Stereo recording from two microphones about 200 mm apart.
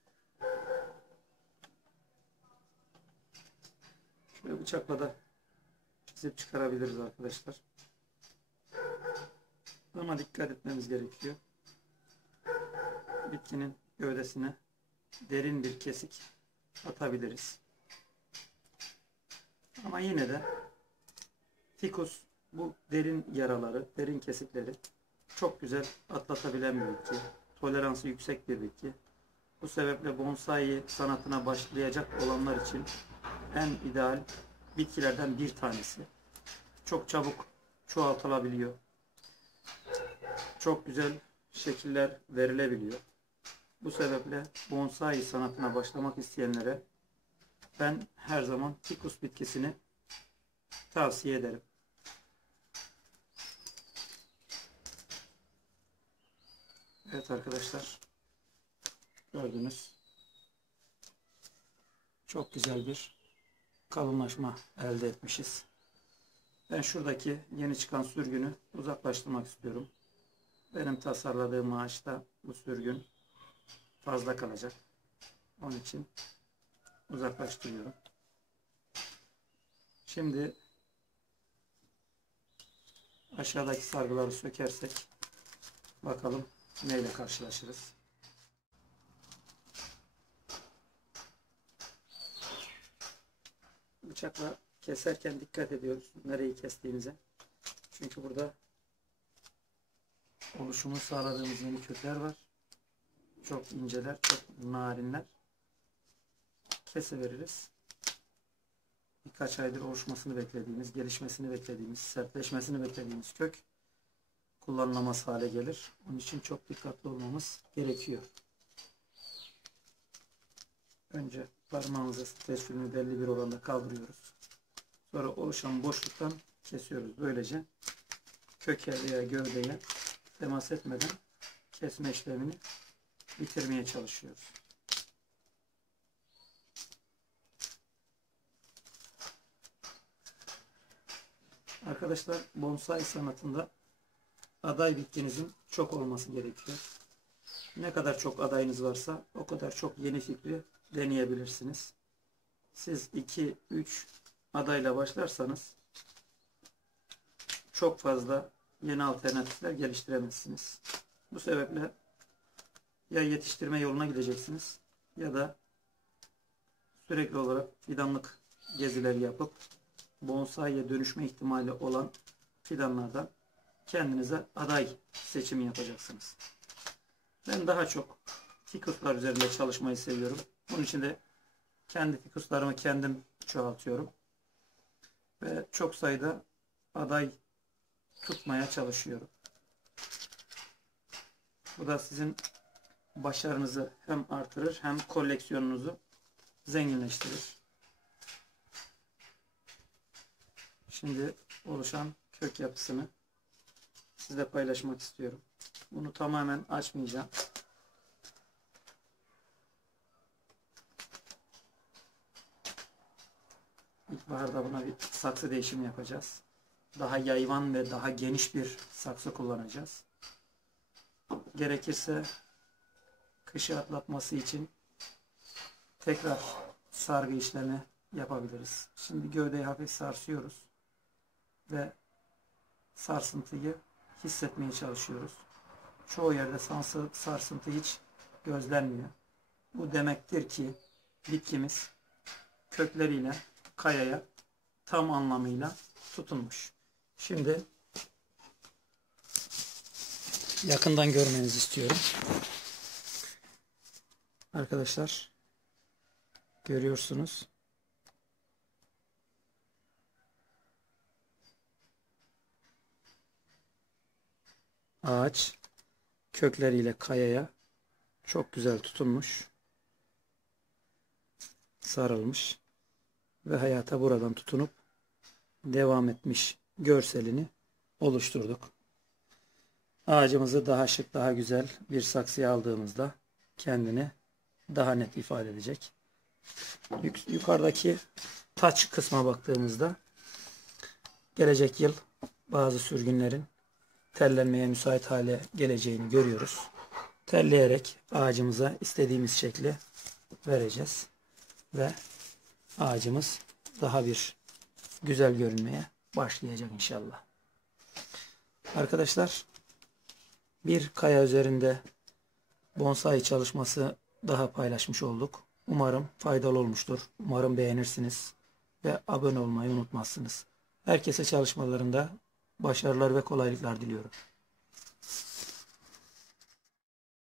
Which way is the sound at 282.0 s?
10° right (ahead or behind).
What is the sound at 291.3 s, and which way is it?
Speech, 10° right (ahead or behind).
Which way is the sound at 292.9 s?
10° right (ahead or behind).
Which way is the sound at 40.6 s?
10° right (ahead or behind).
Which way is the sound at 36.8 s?
10° right (ahead or behind).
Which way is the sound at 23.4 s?
15° right (ahead or behind).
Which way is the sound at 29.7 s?
15° right (ahead or behind).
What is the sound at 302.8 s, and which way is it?
Speech, 25° right (ahead or behind).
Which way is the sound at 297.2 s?
25° right (ahead or behind).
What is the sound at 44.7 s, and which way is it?
Speech, 10° right (ahead or behind).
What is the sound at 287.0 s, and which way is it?
Speech, 10° right (ahead or behind).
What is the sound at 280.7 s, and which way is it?
Speech, 15° right (ahead or behind).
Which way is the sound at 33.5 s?
10° right (ahead or behind).